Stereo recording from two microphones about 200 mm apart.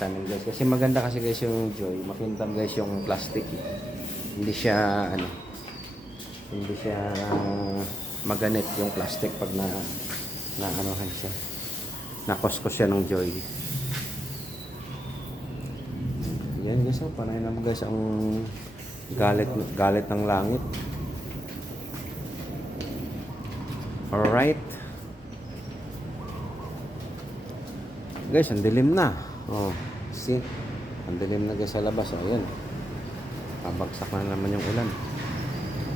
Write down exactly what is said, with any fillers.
Guys, kasi maganda kasi guys yung Joy, makintab guys yung plastic eh. Hindi siya ano, hindi siya uh, maganit yung plastic pag na na ano siya, nakuskos siya ng Joy. Yan guys, oh, panay naman guys ang galit galit ng langit. Alright guys, ang dilim na. Oh, see? Ang dilim na guys sa labas. Ayan. Pabagsak na naman yung ulan.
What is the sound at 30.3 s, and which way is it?
Speech, 15° left (ahead or behind).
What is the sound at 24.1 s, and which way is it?
Speech, 10° left (ahead or behind).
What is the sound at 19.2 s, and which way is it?
Speech, 10° left (ahead or behind).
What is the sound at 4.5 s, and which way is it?
Speech, 5° left (ahead or behind).